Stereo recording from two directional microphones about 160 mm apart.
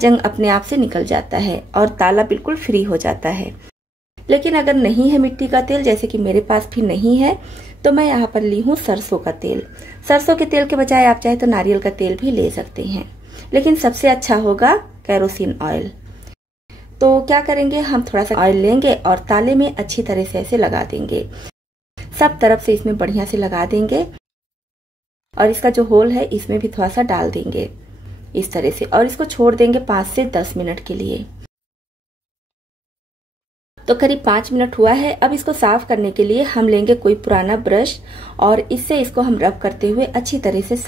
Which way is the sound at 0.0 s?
20° right (ahead or behind).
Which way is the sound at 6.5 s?
35° right (ahead or behind).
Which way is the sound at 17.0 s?
25° right (ahead or behind).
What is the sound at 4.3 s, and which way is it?
Speech, 25° right (ahead or behind).